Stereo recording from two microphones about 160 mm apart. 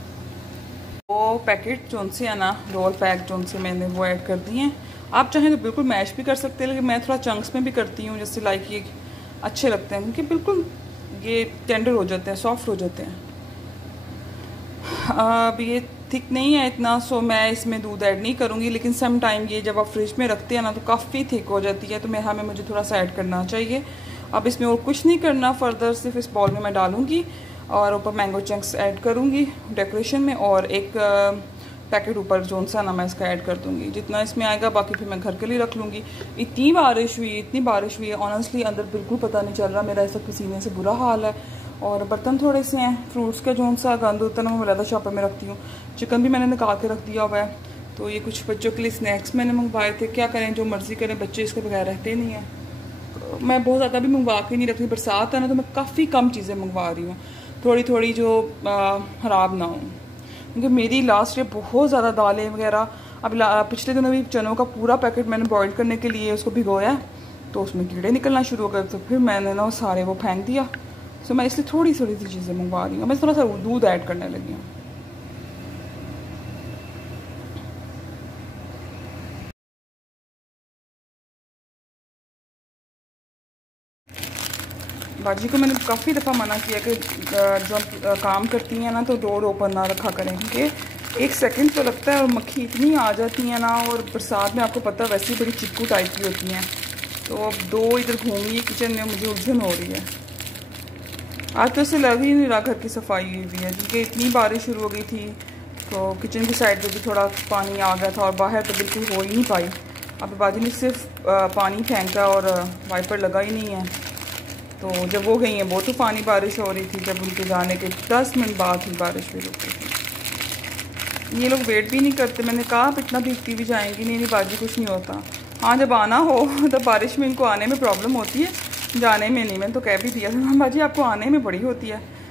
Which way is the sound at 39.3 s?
10° right (ahead or behind).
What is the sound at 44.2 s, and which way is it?
Speech, 15° left (ahead or behind).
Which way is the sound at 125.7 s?
5° left (ahead or behind).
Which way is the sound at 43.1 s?
10° left (ahead or behind).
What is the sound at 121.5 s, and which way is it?
Speech, centre (ahead or behind).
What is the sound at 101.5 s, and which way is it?
A woman's voice, centre (ahead or behind).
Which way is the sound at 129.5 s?
Centre (ahead or behind).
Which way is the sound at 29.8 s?
Centre (ahead or behind).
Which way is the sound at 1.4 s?
5° right (ahead or behind).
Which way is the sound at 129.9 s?
15° left (ahead or behind).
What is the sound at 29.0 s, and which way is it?
A woman's voice, 10° right (ahead or behind).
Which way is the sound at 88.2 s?
Centre (ahead or behind).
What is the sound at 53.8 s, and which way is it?
Speech, 10° left (ahead or behind).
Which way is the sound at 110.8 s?
5° left (ahead or behind).